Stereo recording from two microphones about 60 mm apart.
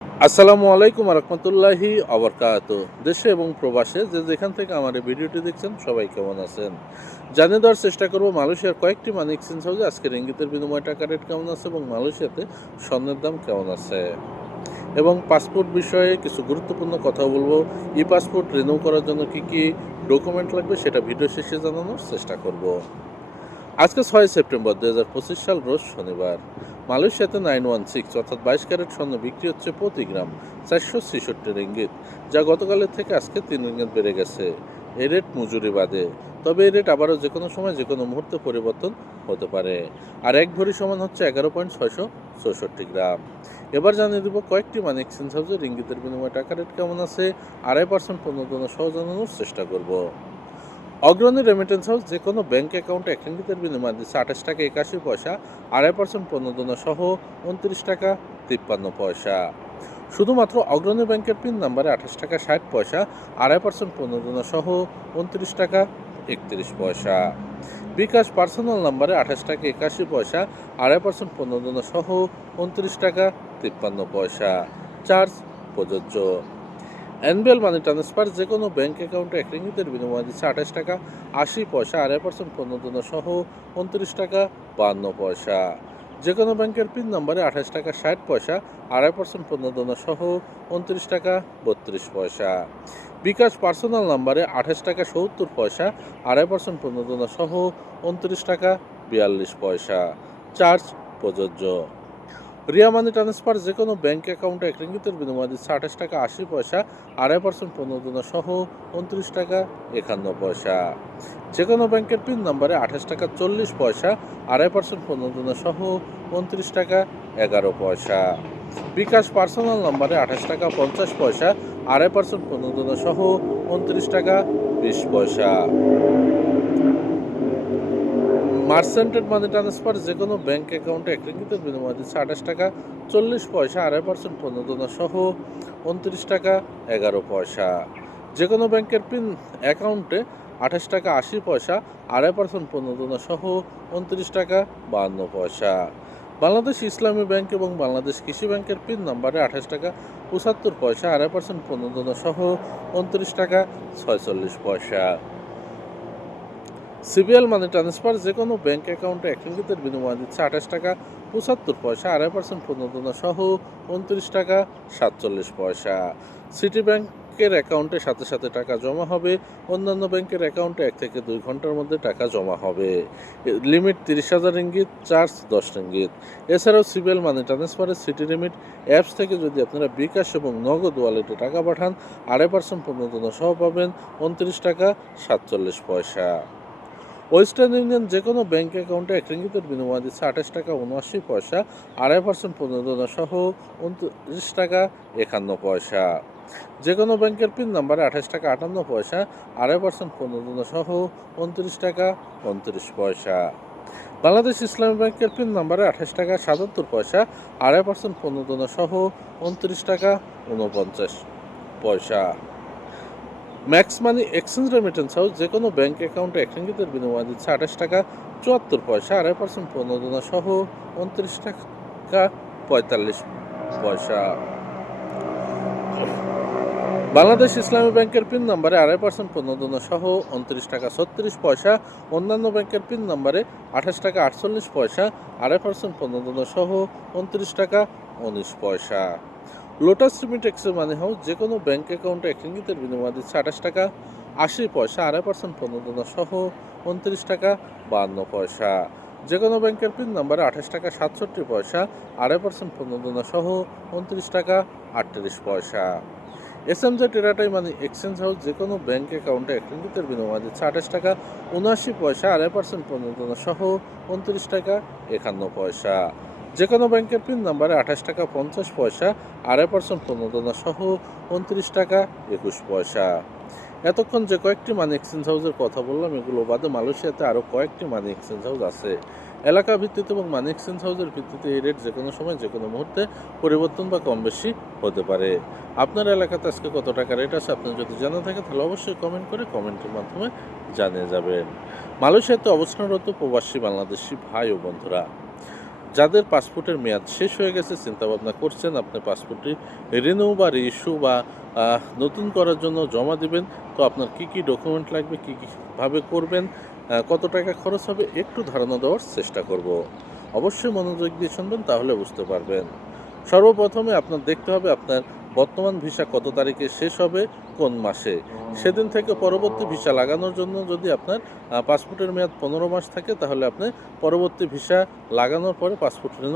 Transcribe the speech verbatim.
আসসালামু আলাইকুম ওয়া রাহমাতুল্লাহি ওয়া বারাকাতুহু। দেশে এবং প্রবাসে যে যেখান থেকে আমার এই ভিডিওটি দেখছেন সবাই কেমন আছেন জানিয়ে দেওয়ার চেষ্টা করব মালয়েশিয়ার কয়েকটি মানি এক্সচেঞ্জ হাউসে আজকের রিঙ্গিতের বিনিময় টাকা রেট কেমন আছে এবং মালয়েশিয়াতে স্বর্ণের দাম কেমন আছে এবং পাসপোর্ট বিষয়ে কিছু গুরুত্বপূর্ণ কথা বলবো। ই পাসপোর্ট রিনিউ করার জন্য কী কী ডকুমেন্ট লাগবে সেটা ভিডিও শেষে জানানোর চেষ্টা করব। আজকে ছয় সেপ্টেম্বর দু হাজার পঁচিশ সাল রোজ শনিবার। মালয়েশিয়াতে নাইন ওয়ান সিক্স অর্থাৎ বাইশ ক্যারেট স্বর্ণ বিক্রি হচ্ছে প্রতি গ্রাম চারশো ছেষট্টি রিঙ্গিত, যা গতকালের থেকে আজকে তিন রিঙ্গিত বেড়ে গেছে। এই রেট মজুরি বাদে, তবে এই রেট আবারও যে কোনো সময় যে কোনো মুহূর্তে পরিবর্তন হতে পারে। আর এক ভরি সমান হচ্ছে এগারো পয়েন্ট ছয়শো চৌষট্টি গ্রাম। এবার জানিয়ে দেবো কয়েকটি মানি এক্সচেঞ্জ হাউসে রিঙ্গিতের বিনিময়ে টাকা রেট কেমন আছে, আড়াই পার্সেন্ট পণ্য সহ জানানোর চেষ্টা করব। অগ্রণী রেমিটেন্স হাউস যে কোনো ব্যাঙ্ক অ্যাকাউন্টে এক রিঙ্গিতের বিনিময়ে দিচ্ছে আঠাশ টাকা একাশি পয়সা, আড়াই পার্সেন্ট পণ্য সহ উনত্রিশ টাকা তিপ্পান্ন পয়সা। শুধুমাত্র অগ্রণী ব্যাংকের পিন নাম্বারে আঠাশ টাকা ষাট পয়সা, আড়াই পার্সেন্ট পণ্য সহ উনত্রিশ টাকা একত্রিশ পয়সা। বিকাশ পার্সোনাল নাম্বারে আঠাশ টাকা একাশি পয়সা, আড়াই পার্সেন্ট পণ্য সহ উনত্রিশ টাকা তিপ্পান্ন পয়সা। চার্জ প্রযোজ্য। এনবিএল মানি ট্রান্সফার যে কোনো ব্যাঙ্ক অ্যাকাউন্টে এক রিঙ্গিতের বিনিময়ে দিচ্ছে আঠাশ টাকা আশি পয়সা, আড়াই পার্সেন্ট পণ্য সহ উনত্রিশ টাকা বান্ন পয়সা। যে কোনো ব্যাংকের পিন নাম্বারে আঠাশ টাকা ষাট পয়সা, আড়াই পার্সেন্ট পণ্য সহ উনত্রিশ টাকা বত্রিশ পয়সা। বিকাশ পার্সোনাল নাম্বারে আঠাশ টাকা সত্তর পয়সা, আড়াই পার্সেন্ট পণ্য সহ উনত্রিশ টাকা বিয়াল্লিশ পয়সা। চার্জ প্রযোজ্য। রিয়া মানি ট্রান্সফার যে কোনো ব্যাঙ্ক অ্যাকাউন্টে এক রিঙ্গিতের বিনিময়ে দিচ্ছে আঠাশ টাকা আশি পয়সা, আড়াই পার্সেন্ট পণ্য সহ উনত্রিশ টাকা একান্ন পয়সা। যে কোনো ব্যাংকের পিন নাম্বারে আঠাশ টাকা চল্লিশ পয়সা, আড়াই পার্সেন্ট পণ্য সহ উনত্রিশ টাকা এগারো পয়সা। বিকাশ পার্সোনাল নাম্বারে আঠাশ টাকা পঞ্চাশ পয়সা, আড়াই পার্সেন্ট পণ্য সহ উনত্রিশ টাকা বিশ পয়সা। মার্সেন্টেড মানি ট্রান্সফার যে কোনো ব্যাঙ্ক অ্যাকাউন্টে এক রিঙ্গিতের বিনিময়ে দিচ্ছে আঠাশ টাকা চল্লিশ পয়সা, আড়াই পার্সেন্ট পণ্য সহ উনত্রিশ টাকা এগারো পয়সা। যে কোনো ব্যাংকের পিন অ্যাকাউন্টে আঠাশ টাকা আশি পয়সা, আড়াই পার্সেন্ট পণ্য সহ উনত্রিশ টাকা বাহান্ন পয়সা। বাংলাদেশ ইসলামী ব্যাংক এবং বাংলাদেশ কৃষি ব্যাংকের পিন নাম্বারে আঠাশ টাকা পঁচাত্তর পয়সা, আড়াই পার্সেন্ট পণ্য সহ উনত্রিশ টাকা ছয়চল্লিশ পয়সা। সিবিএল মানি ট্রান্সফার যে কোনো ব্যাঙ্ক অ্যাকাউন্টে এক রিঙ্গিতের বিনিময়ে দিচ্ছে আঠাশ টাকা পঁচাত্তর পয়সা, আড়াই পার্সেন্ট পণ্য সহ উনত্রিশ টাকা সাতচল্লিশ পয়সা। সিটি ব্যাংকের অ্যাকাউন্টে সাথে সাথে টাকা জমা হবে, অন্যান্য ব্যাংকের অ্যাকাউন্টে এক থেকে দুই ঘন্টার মধ্যে টাকা জমা হবে। লিমিট তিরিশ হাজার রিঙ্গিত, চার্জ দশ রিঙ্গিত। এছাড়াও সিবিএল মানি ট্রান্সফারের সিটি লিমিট অ্যাপস থেকে যদি আপনারা বিকাশ এবং নগদ ওয়ালেটে টাকা পাঠান আড়াই পার্সেন্ট নতুন সহ পাবেন উনত্রিশ টাকা সাতচল্লিশ পয়সা। ওয়েস্টার্ন ইউনিয়ন যে কোনো ব্যাঙ্ক অ্যাকাউন্টে এক রিঙ্গিতের বিনিময় দিচ্ছে আঠাশ টাকা উনআশি পয়সা, আড়াই পার্সেন্ট প্রণোদনা সহ উনত্রিশ টাকা একান্ন পয়সা। যে কোনো ব্যাংকের পিন নাম্বারে আঠাশ টাকা আটান্ন পয়সা, আড়াই পার্সেন্ট প্রণোদনা সহ উনত্রিশ টাকা উনত্রিশ পয়সা। বাংলাদেশ ইসলামী ব্যাংকের পিন নাম্বারে আঠাশ টাকা সাতাত্তর পয়সা, আড়াই পার্সেন্ট প্রণোদনা সহ উনত্রিশ টাকা উনপঞ্চাশ পয়সা। Max money exchange remittance house যে কোনো ব্যাঙ্ক অ্যাকাউন্টে এক রিঙ্গিতের বিনিময় দিচ্ছে আঠাশ টাকা চুয়াত্তর পয়সা, আড়াই পার্সেন্ট প্রণোদনা সহ উনত্রিশ টাকা পঁয়তাল্লিশ পয়সা। বাংলাদেশ ইসলামী ব্যাংকের পিন নাম্বারে আড়াই পার্সেন্ট প্রণোদনা সহ উনত্রিশ টাকা ছত্রিশ পয়সা। অন্যান্য ব্যাংকের পিন নাম্বারে আঠাশ টাকা আটচল্লিশ পয়সা, আড়াই পার্সেন্ট প্রণোদনা সহ উনত্রিশ টাকা উনিশ পয়সা। লোটাস রিমিটেক্স মানি হাউস যে কোনো ব্যাঙ্ক অ্যাকাউন্টে এক রিঙ্গিতের বিনিময় দিচ্ছে আঠাশ টাকা আশি পয়সা, আড়াই পার্সেন্ট প্রণোদনা সহ উনত্রিশ টাকা বাহান্ন পয়সা। যে কোনো ব্যাংকের পিন নাম্বারে আঠাশ টাকা সাতষট্টি পয়সা, আড়াই পার্সেন্ট প্রণোদনা সহ উনত্রিশ টাকা আটত্রিশ পয়সা। S M J টেরাটাই money exchange house যে কোনো ব্যাঙ্ক অ্যাকাউন্টে এক রিঙ্গিতের বিনিময় দিচ্ছে আঠাশ টাকা উনআশি পয়সা, আড়াই পার্সেন্ট প্রণোদনা সহ উনত্রিশ টাকা একান্ন পয়সা। যে কোনো ব্যাংকের পিন নাম্বারে আঠাশ টাকা পঞ্চাশ পয়সা, আড়াই পার্সেন্ট প্রণোদনা সহ উনত্রিশ টাকা একুশ পয়সা। এতক্ষণ যে কয়েকটি মানি এক্সচেঞ্জ হাউসের কথা বললাম, এগুলো বাদে মালয়েশিয়াতে আরও কয়েকটি মানি এক্সচেঞ্জ হাউস আছে। এলাকা ভিত্তিতে এবং মানি এক্সচেঞ্জ হাউসের ভিত্তিতে এই রেট যে কোনো সময় যে কোনো মুহূর্তে পরিবর্তন বা কম বেশি হতে পারে। আপনার এলাকাতে আজকে কত টাকা রেট আছে আপনি যদি জানা থাকে তাহলে অবশ্যই কমেন্ট করে কমেন্টের মাধ্যমে জানিয়ে যাবেন। মালয়েশিয়াতে অবস্থানরত প্রবাসী বাংলাদেশি ভাই ও বন্ধুরা যাদের পাসপোর্টের মেয়াদ শেষ হয়ে গেছে, চিন্তাভাবনা করছেন আপনি পাসপোর্টটি রিনিউ বা রিইস্যু বা নতুন করার জন্য জমা দিবেন, তো আপনার কি কি ডকুমেন্ট লাগবে, কী কীভাবে করবেন, কত টাকা খরচ হবে একটু ধারণা দেওয়ার চেষ্টা করব। অবশ্যই মনোযোগ দিয়ে শুনবেন, তাহলে বুঝতে পারবেন। সর্বপ্রথমে আপনার দেখতে হবে আপনার বর্তমান ভিসা কত তারিখে শেষ হবে, কোন মাসে। সেদিন থেকে পরবর্তী ভিসা লাগানোর জন্য যদি আপনার পাসপোর্টের মেয়াদ পনেরো মাস থাকে তাহলে আপনি পরবর্তী ভিসা লাগানোর পরে পাসপোর্ট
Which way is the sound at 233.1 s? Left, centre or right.
Left.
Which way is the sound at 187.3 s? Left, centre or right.
Left.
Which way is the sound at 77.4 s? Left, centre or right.
Left.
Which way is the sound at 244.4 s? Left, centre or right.
Left.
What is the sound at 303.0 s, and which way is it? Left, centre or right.
Speech, left.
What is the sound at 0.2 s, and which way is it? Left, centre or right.
Speech, left.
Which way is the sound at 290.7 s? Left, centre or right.
Left.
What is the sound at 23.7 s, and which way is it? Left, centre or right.
Speech, left.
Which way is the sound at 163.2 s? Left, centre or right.
Left.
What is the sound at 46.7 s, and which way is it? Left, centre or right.
Speech, left.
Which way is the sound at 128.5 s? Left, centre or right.
Left.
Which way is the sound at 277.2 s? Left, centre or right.
Left.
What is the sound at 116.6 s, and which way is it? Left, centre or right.
Speech, left.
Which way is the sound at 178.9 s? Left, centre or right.
Left.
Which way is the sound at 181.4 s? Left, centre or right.
Left.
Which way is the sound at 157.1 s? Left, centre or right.
Left.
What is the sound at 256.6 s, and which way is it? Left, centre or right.
Speech, left.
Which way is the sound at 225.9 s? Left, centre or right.
Left.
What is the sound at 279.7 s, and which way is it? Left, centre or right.
Speech, left.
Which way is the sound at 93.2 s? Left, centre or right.
Left.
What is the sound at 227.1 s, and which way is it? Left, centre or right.
Speech, left.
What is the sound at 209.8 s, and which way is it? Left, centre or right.
Speech, left.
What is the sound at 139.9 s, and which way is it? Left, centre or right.
Speech, left.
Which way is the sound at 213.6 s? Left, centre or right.
Left.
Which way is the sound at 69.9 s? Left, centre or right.
Left.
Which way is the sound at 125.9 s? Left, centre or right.
Centre.